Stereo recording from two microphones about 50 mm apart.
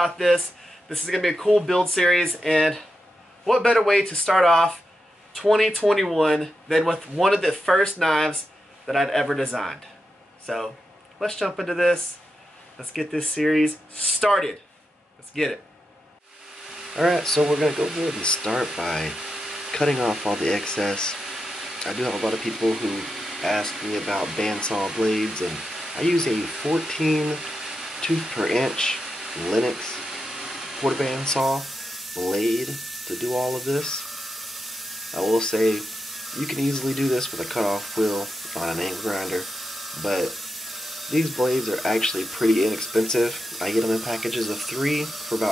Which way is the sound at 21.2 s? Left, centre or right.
Centre.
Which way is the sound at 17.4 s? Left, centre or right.
Centre.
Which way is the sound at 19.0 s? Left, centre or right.
Centre.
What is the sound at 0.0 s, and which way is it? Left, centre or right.
Speech, centre.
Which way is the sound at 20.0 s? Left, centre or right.
Centre.